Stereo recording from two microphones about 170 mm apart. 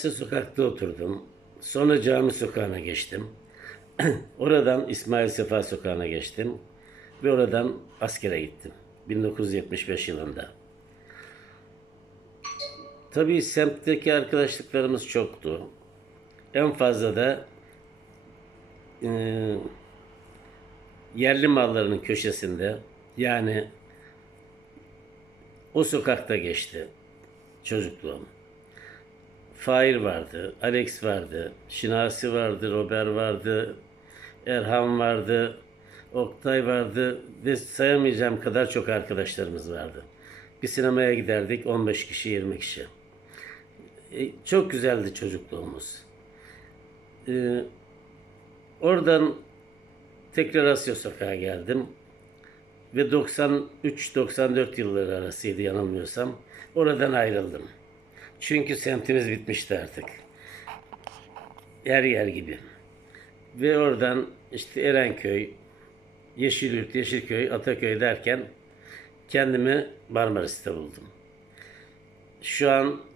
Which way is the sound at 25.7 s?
25° left (ahead or behind).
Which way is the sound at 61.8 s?
20° left (ahead or behind).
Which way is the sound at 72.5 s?
15° left (ahead or behind).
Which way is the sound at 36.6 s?
20° left (ahead or behind).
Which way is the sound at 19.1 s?
20° left (ahead or behind).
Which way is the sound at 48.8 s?
20° left (ahead or behind).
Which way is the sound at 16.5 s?
20° left (ahead or behind).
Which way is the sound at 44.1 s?
20° left (ahead or behind).